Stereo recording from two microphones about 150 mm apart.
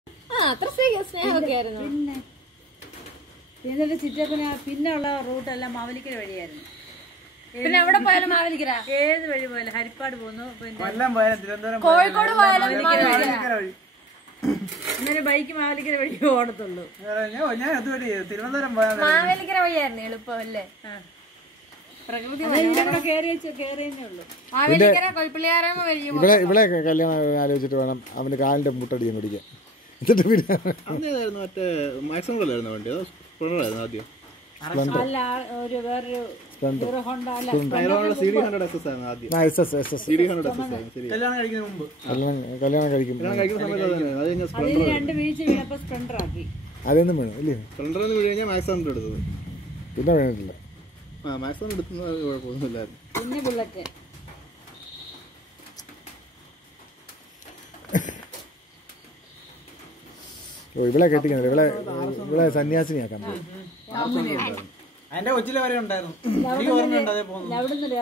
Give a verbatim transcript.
അത്ര സ്നേഹമൊക്കെ ആയിരുന്നു. പിന്നെ പിന്നെ ചിറ്റപ്പന് പിന്നെയുള്ള റൂട്ടെല്ലാം മാവേലിക്കര വഴിയായിരുന്നു. പിന്നെ എവിടെ പോയാലും മാവേലിക്കര, ഏത് വഴി പോയാലും ഹരിപ്പാട് പോകുന്നു, കോഴിക്കോട് പോയാലും ഇന്നലെ ബൈക്ക് മാവേലിക്കര വഴി ഓടത്തുള്ളൂ. മാവേലിക്കര വഴിയായിരുന്നു എളുപ്പമല്ലേ. ഇവിടെ കല്യാണം ആലോചിച്ചിട്ട് വേണം അവന്റെ കാലിന്റെ മുട്ടടിയും പിടിക്കാൻ. എന്നിട്ട് പിന്നെ മറ്റേ മാക്സിമം കൊല്ലായിരുന്നു വണ്ടി, ആദ്യം കല്യാണം കഴിക്കും അതൊന്നും വേണം ഇല്ലേ. സ്പ്ലെൻഡർ വീണ് മാക്സിമം എടുത്തത് പിന്നെ വേണ്ടില്ല. ആ മാക്സിമം എടുക്കുന്നത് കുഴപ്പമൊന്നുമില്ലായിരുന്നു. പിന്നെ ബുള്ളറ്റ് ഇവിടെ കെട്ടിക്കുന്നത് ഇവിടെ ഇവിടെ സന്യാസിനിയാക്കാൻ അതിന്റെ കൊച്ചിലെ വരെ ഉണ്ടായിരുന്നു.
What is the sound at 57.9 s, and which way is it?
Dog, 60° left (ahead or behind).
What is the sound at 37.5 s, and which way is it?
Speech, 45° left (ahead or behind).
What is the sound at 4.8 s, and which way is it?
A woman's voice, 35° left (ahead or behind).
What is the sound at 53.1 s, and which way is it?
Speech, 15° left (ahead or behind).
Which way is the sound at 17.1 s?
Centre (ahead or behind).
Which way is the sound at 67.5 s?
30° left (ahead or behind).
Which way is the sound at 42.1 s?
60° left (ahead or behind).